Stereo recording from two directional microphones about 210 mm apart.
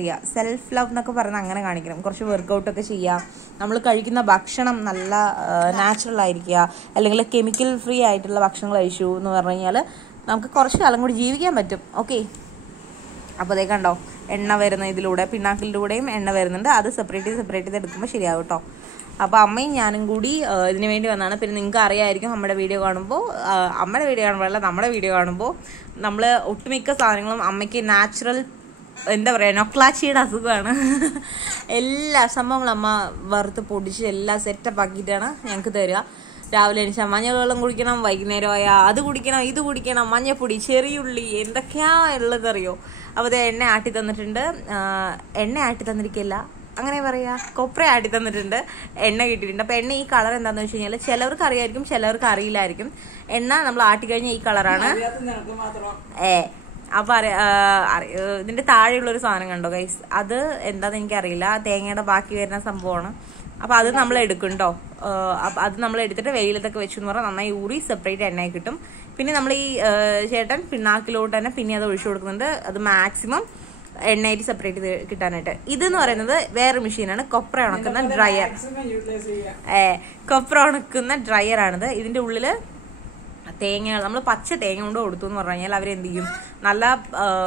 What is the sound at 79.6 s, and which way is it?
Speech, 10° right (ahead or behind).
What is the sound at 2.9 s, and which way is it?
Speech, 20° right (ahead or behind).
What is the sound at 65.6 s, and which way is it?
Speech, 10° right (ahead or behind).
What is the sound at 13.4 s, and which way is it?
A woman's voice, 15° right (ahead or behind).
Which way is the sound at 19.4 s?
Centre (ahead or behind).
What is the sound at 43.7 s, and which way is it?
A woman's voice, 10° right (ahead or behind).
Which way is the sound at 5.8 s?
30° right (ahead or behind).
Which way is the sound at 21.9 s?
20° right (ahead or behind).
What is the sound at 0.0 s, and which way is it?
Speech, 10° right (ahead or behind).